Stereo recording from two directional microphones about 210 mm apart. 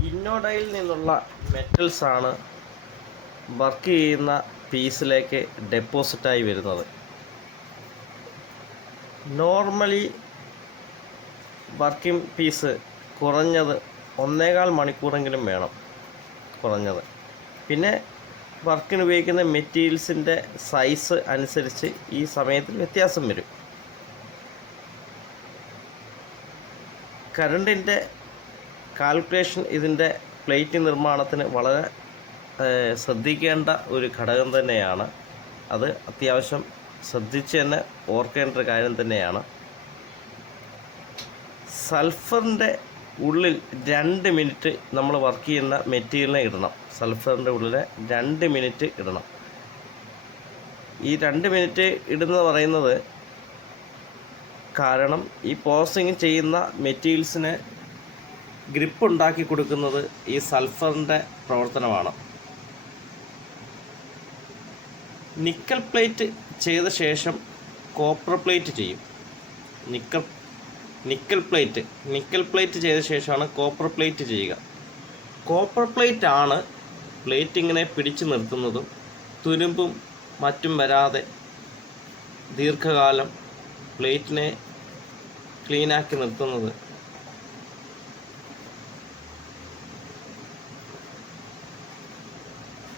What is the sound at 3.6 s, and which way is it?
Speech, 45° left (ahead or behind).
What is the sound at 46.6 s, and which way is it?
Speech, 35° left (ahead or behind).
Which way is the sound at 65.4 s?
5° left (ahead or behind).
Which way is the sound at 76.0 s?
5° left (ahead or behind).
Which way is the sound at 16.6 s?
35° left (ahead or behind).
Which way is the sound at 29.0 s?
35° left (ahead or behind).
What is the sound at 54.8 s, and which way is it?
Speech, 35° left (ahead or behind).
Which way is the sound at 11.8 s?
40° left (ahead or behind).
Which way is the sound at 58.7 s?
10° left (ahead or behind).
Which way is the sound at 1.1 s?
35° left (ahead or behind).